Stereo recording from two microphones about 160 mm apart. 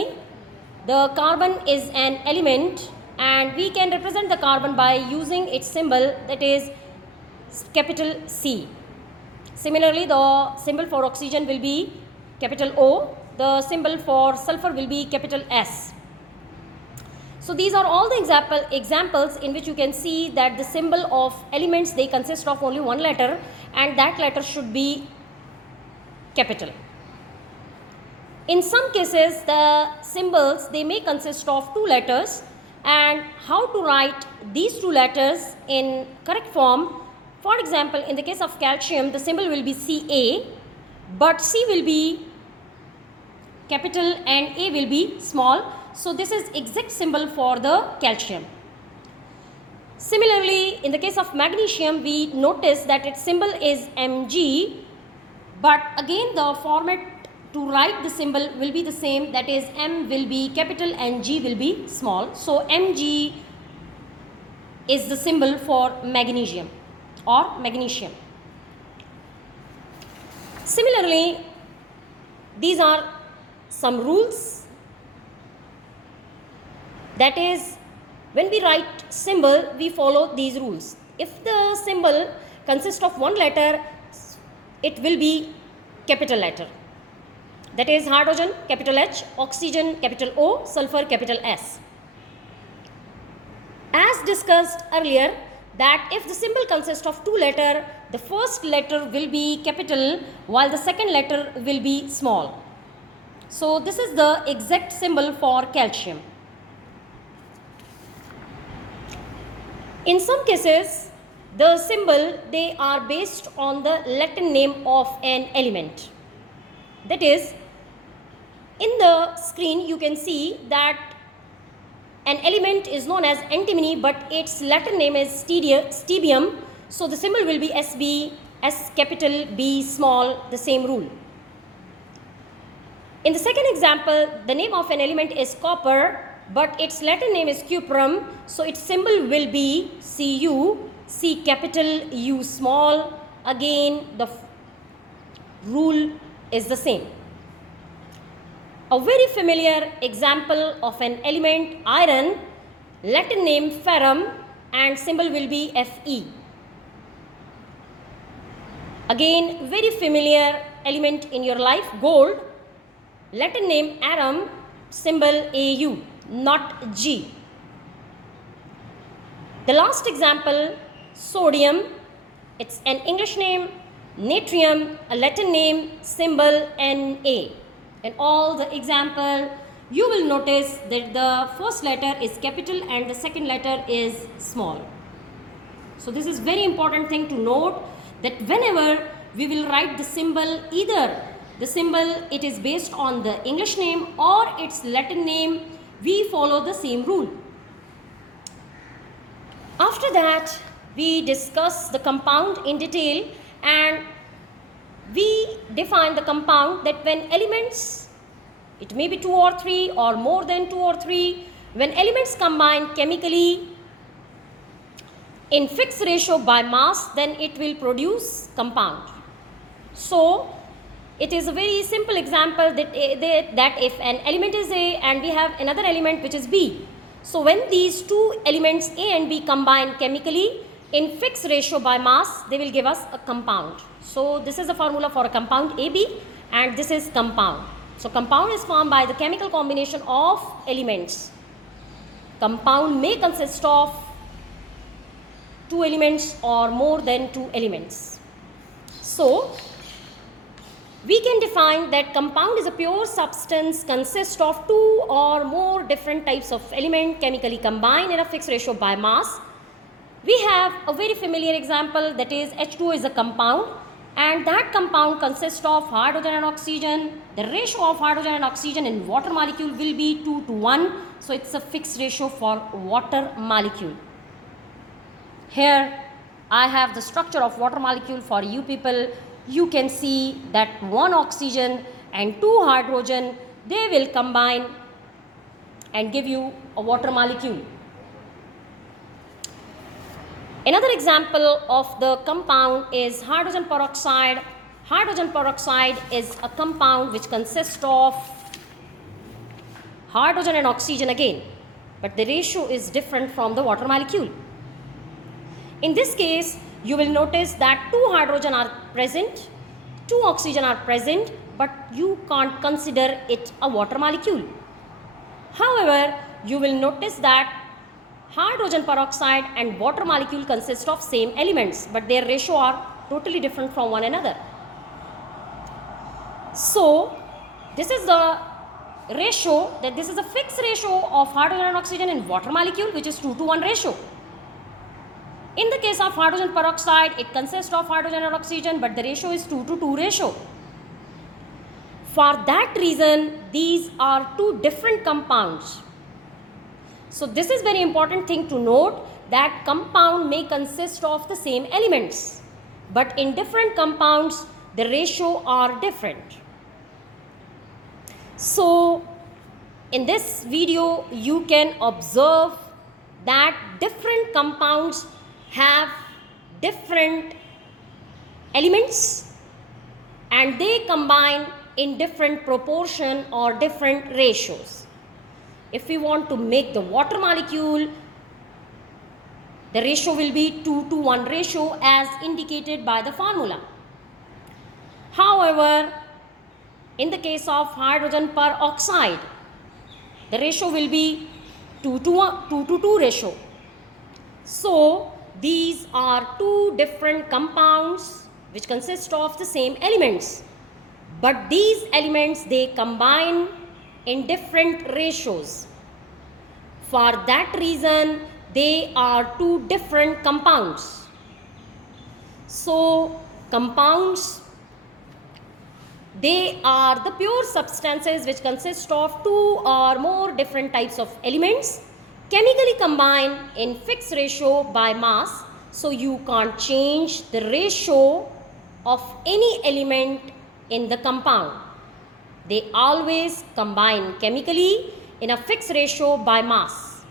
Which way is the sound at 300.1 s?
35° right (ahead or behind).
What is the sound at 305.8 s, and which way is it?
A woman's voice, 40° right (ahead or behind).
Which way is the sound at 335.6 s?
35° right (ahead or behind).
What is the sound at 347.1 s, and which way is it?
A woman's voice, 35° right (ahead or behind).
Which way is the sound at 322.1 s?
40° right (ahead or behind).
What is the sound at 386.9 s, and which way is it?
A woman's voice, 40° right (ahead or behind).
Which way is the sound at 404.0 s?
45° right (ahead or behind).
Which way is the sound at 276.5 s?
25° right (ahead or behind).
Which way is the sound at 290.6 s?
35° right (ahead or behind).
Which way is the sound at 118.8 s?
40° right (ahead or behind).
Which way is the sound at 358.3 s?
35° right (ahead or behind).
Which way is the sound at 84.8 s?
40° right (ahead or behind).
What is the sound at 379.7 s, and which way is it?
A woman's voice, 40° right (ahead or behind).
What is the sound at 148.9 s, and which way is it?
A woman's voice, 40° right (ahead or behind).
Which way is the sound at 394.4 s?
40° right (ahead or behind).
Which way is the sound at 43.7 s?
30° right (ahead or behind).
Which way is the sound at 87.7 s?
45° right (ahead or behind).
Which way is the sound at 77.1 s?
45° right (ahead or behind).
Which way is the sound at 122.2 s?
40° right (ahead or behind).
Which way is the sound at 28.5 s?
35° right (ahead or behind).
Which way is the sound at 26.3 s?
35° right (ahead or behind).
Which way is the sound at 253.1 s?
45° right (ahead or behind).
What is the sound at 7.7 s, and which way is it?
A woman's voice, 35° right (ahead or behind).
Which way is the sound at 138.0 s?
35° right (ahead or behind).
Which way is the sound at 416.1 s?
45° right (ahead or behind).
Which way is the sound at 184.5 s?
35° right (ahead or behind).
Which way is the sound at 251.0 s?
40° right (ahead or behind).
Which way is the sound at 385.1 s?
40° right (ahead or behind).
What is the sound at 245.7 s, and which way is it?
A woman's voice, 35° right (ahead or behind).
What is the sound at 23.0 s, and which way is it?
A woman's voice, 35° right (ahead or behind).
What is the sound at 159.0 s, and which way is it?
A woman's voice, 40° right (ahead or behind).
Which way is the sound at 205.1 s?
40° right (ahead or behind).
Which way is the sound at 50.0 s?
35° right (ahead or behind).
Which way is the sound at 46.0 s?
30° right (ahead or behind).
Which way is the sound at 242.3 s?
35° right (ahead or behind).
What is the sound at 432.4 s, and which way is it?
A woman's voice, 40° right (ahead or behind).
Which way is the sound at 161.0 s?
35° right (ahead or behind).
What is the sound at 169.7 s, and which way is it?
A woman's voice, 40° right (ahead or behind).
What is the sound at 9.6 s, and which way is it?
A woman's voice, 35° right (ahead or behind).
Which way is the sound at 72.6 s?
40° right (ahead or behind).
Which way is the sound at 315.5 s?
40° right (ahead or behind).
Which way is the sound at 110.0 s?
40° right (ahead or behind).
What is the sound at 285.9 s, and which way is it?
A woman's voice, 35° right (ahead or behind).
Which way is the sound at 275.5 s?
25° right (ahead or behind).